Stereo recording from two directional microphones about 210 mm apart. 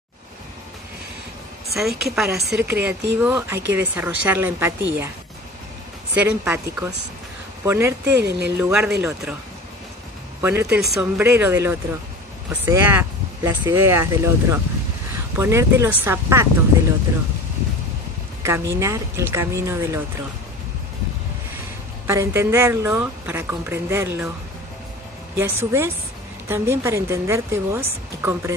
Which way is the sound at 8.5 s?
5° right (ahead or behind).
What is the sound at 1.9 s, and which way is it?
Speech, 50° right (ahead or behind).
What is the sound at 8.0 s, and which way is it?
Speech, 50° right (ahead or behind).